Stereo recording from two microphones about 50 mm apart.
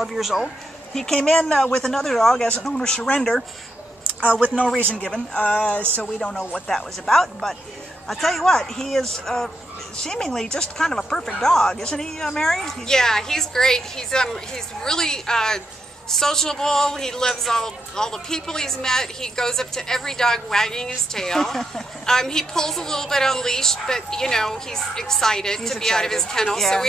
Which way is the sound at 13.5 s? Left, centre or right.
Centre.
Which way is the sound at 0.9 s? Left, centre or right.
Centre.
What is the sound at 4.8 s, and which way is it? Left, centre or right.
Speech, left.